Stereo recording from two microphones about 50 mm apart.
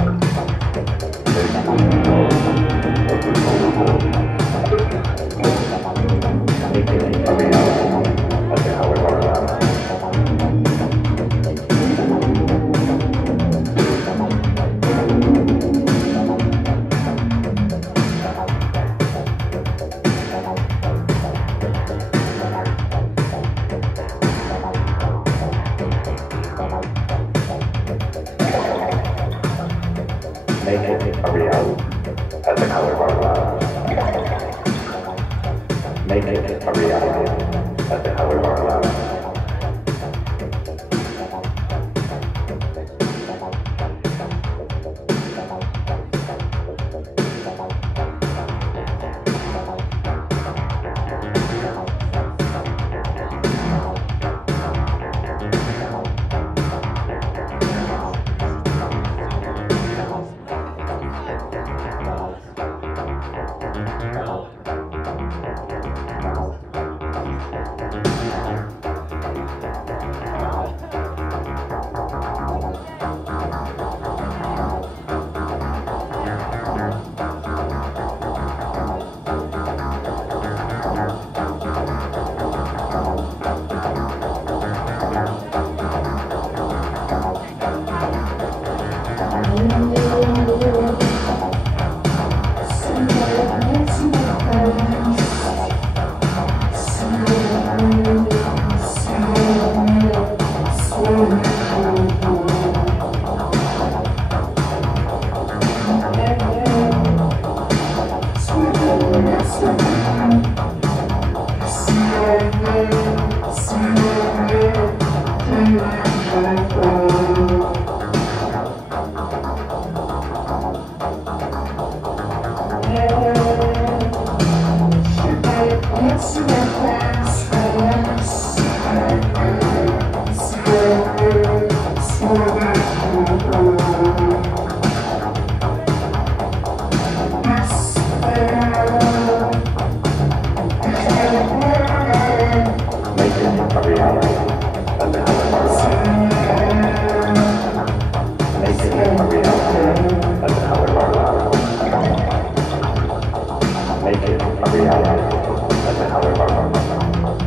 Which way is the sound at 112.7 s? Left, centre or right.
Centre.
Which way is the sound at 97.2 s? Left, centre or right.
Centre.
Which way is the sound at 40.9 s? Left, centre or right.
Left.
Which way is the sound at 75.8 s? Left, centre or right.
Centre.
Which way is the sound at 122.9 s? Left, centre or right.
Centre.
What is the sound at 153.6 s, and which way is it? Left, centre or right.
Music, centre.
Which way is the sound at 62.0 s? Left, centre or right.
Left.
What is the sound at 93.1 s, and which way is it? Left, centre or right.
Music, centre.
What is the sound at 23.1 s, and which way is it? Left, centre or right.
Music, left.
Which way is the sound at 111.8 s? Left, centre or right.
Centre.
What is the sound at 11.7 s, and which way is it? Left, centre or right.
Music, left.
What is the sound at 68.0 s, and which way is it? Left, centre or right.
Music, centre.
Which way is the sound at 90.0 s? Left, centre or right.
Centre.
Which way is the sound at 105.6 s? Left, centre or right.
Centre.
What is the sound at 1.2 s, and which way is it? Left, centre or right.
Music, centre.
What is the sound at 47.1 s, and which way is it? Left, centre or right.
Music, left.